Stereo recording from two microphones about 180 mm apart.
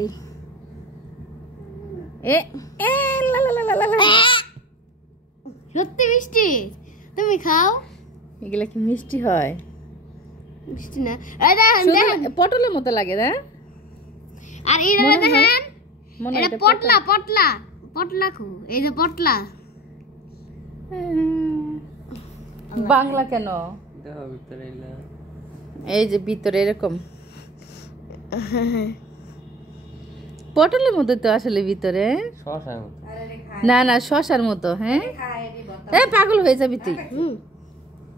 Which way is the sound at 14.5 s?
40° left (ahead or behind).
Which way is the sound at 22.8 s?
10° right (ahead or behind).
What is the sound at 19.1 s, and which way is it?
A child's voice, 55° left (ahead or behind).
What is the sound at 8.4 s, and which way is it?
A woman's voice, 5° left (ahead or behind).